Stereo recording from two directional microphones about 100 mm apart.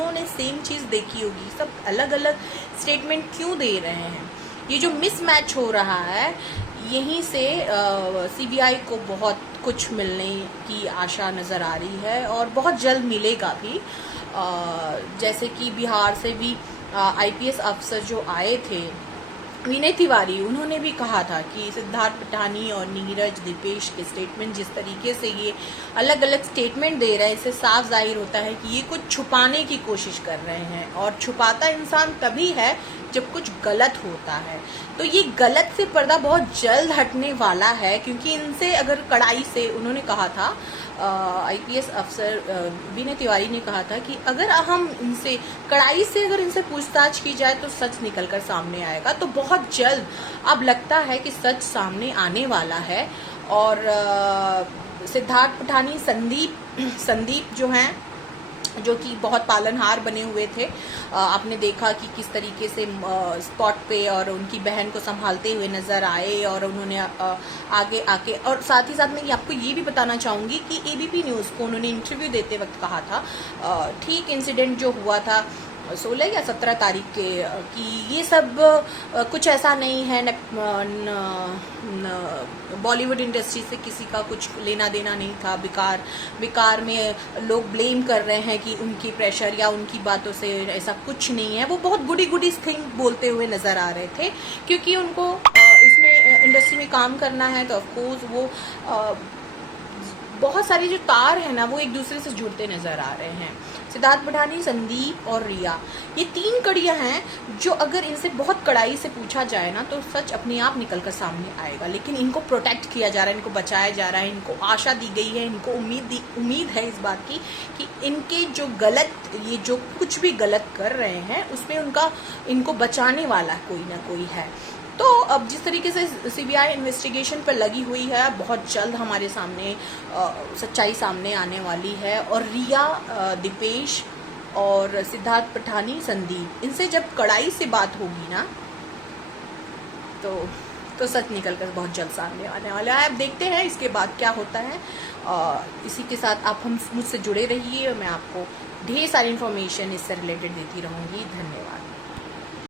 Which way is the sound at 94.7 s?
50° left (ahead or behind).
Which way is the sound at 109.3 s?
40° left (ahead or behind).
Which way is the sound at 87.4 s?
35° left (ahead or behind).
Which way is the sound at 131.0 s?
35° left (ahead or behind).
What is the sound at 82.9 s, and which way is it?
A woman's voice, 35° left (ahead or behind).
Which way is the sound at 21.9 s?
40° left (ahead or behind).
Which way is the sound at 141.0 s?
35° left (ahead or behind).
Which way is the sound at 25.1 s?
40° left (ahead or behind).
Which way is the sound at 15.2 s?
35° left (ahead or behind).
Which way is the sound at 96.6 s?
35° left (ahead or behind).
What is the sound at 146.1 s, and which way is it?
A woman's voice, 35° left (ahead or behind).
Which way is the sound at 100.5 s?
40° left (ahead or behind).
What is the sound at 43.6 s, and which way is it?
A woman's voice, 35° left (ahead or behind).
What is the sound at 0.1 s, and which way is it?
A woman's voice, 35° left (ahead or behind).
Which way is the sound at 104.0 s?
35° left (ahead or behind).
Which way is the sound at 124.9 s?
35° left (ahead or behind).